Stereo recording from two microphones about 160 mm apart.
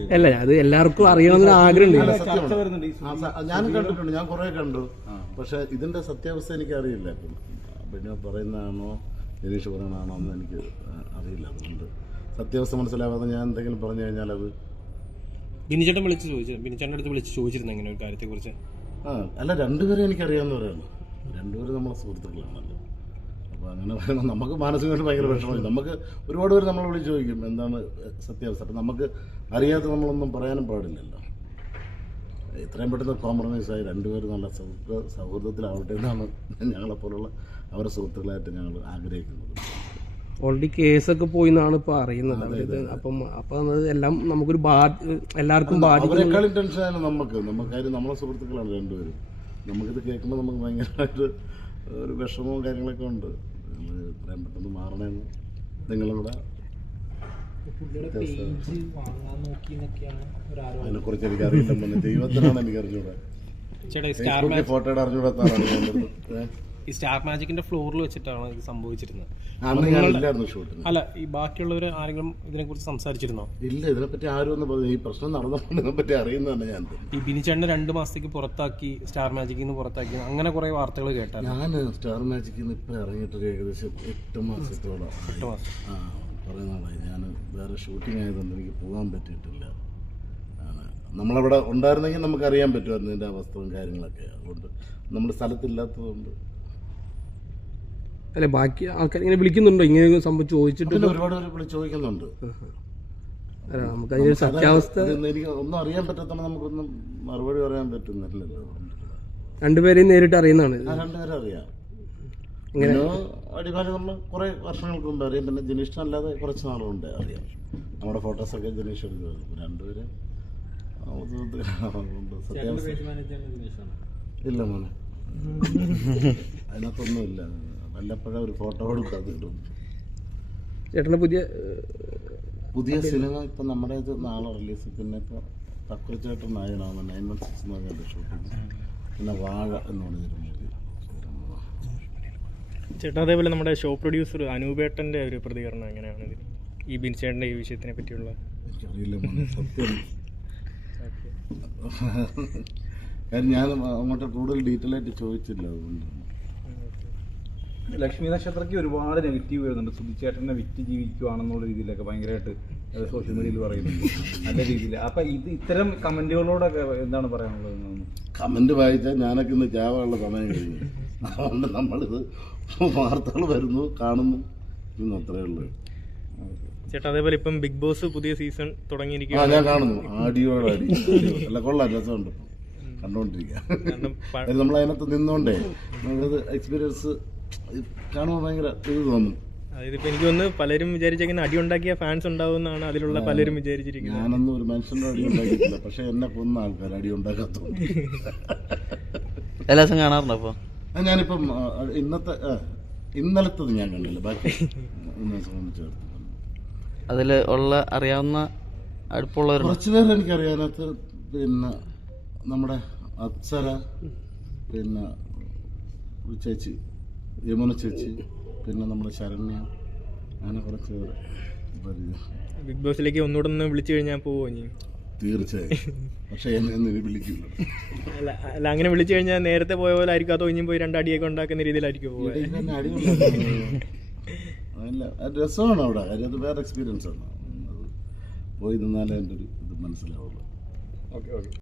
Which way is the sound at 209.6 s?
10° right (ahead or behind).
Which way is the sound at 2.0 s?
40° left (ahead or behind).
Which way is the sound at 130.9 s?
75° left (ahead or behind).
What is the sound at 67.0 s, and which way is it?
A man's voice, 45° right (ahead or behind).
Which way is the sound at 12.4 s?
10° right (ahead or behind).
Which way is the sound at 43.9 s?
65° left (ahead or behind).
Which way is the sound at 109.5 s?
65° left (ahead or behind).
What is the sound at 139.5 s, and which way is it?
A man's voice, 10° right (ahead or behind).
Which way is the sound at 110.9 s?
5° right (ahead or behind).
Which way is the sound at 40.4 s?
50° left (ahead or behind).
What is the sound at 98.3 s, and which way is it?
Speech, 75° left (ahead or behind).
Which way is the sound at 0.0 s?
50° left (ahead or behind).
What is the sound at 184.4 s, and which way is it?
A man's voice, 10° right (ahead or behind).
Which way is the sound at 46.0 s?
5° right (ahead or behind).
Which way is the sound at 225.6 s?
5° left (ahead or behind).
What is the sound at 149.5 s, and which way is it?
A man's voice, 15° right (ahead or behind).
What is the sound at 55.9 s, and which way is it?
A man's voice, 5° right (ahead or behind).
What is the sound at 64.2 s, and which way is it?
Speech, 40° right (ahead or behind).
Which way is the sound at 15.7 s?
50° right (ahead or behind).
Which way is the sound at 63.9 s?
55° right (ahead or behind).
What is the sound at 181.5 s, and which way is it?
A man's voice, 10° right (ahead or behind).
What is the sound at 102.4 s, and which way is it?
Speech, 65° left (ahead or behind).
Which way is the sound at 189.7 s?
5° left (ahead or behind).